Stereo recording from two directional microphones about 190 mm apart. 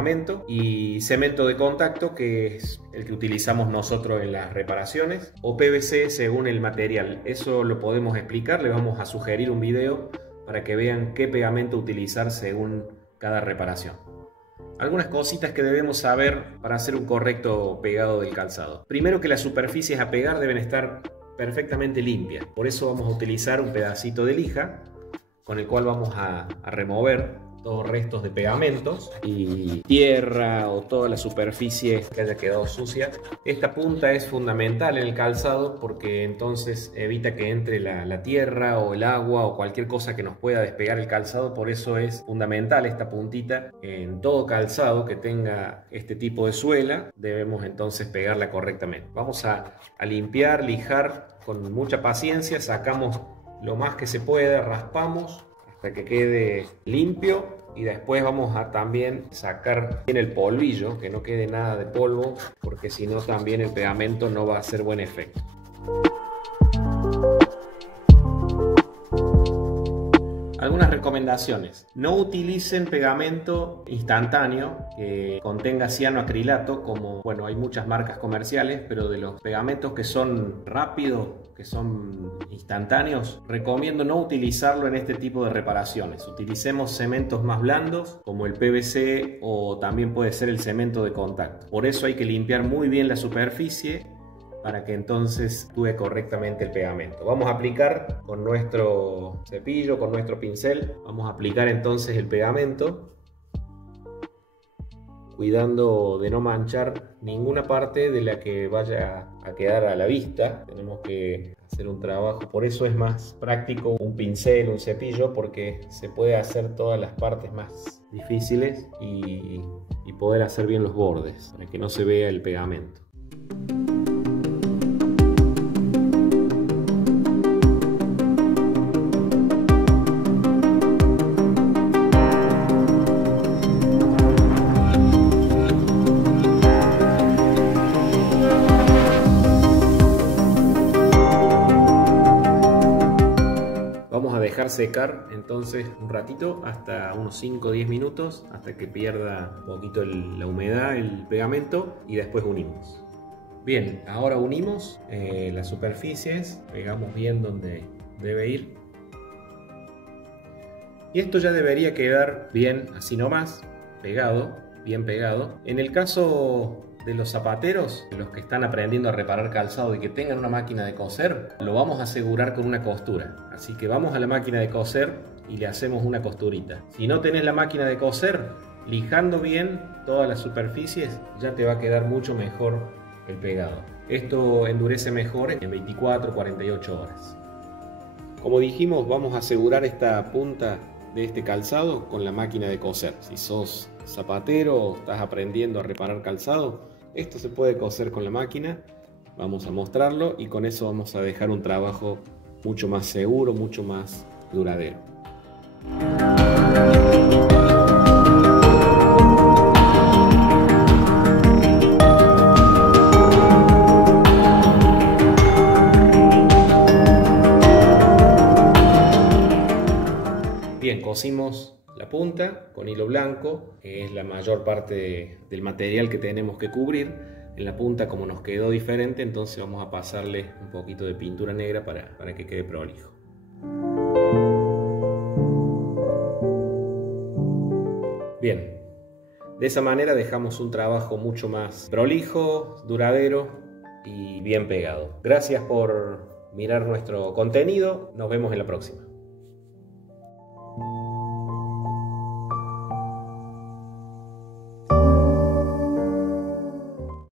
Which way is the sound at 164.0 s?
60° right (ahead or behind).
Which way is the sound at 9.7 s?
45° right (ahead or behind).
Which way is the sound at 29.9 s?
40° right (ahead or behind).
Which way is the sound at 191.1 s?
55° right (ahead or behind).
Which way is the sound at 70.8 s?
45° right (ahead or behind).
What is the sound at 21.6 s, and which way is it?
Speech, 50° right (ahead or behind).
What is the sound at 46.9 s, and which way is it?
Speech, 45° right (ahead or behind).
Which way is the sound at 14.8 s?
50° right (ahead or behind).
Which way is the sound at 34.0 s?
35° right (ahead or behind).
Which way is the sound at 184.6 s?
55° right (ahead or behind).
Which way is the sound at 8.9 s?
40° right (ahead or behind).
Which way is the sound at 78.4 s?
45° right (ahead or behind).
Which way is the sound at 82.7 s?
45° right (ahead or behind).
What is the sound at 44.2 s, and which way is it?
Speech, 45° right (ahead or behind).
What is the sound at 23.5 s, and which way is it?
Speech, 45° right (ahead or behind).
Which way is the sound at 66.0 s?
Centre (ahead or behind).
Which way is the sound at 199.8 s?
55° right (ahead or behind).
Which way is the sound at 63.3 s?
50° right (ahead or behind).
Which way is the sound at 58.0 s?
40° right (ahead or behind).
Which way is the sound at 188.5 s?
50° right (ahead or behind).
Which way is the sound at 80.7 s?
45° right (ahead or behind).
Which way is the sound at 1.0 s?
50° right (ahead or behind).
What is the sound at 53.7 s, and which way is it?
Speech, 40° right (ahead or behind).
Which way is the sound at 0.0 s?
40° right (ahead or behind).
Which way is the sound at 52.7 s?
50° right (ahead or behind).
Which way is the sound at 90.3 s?
45° right (ahead or behind).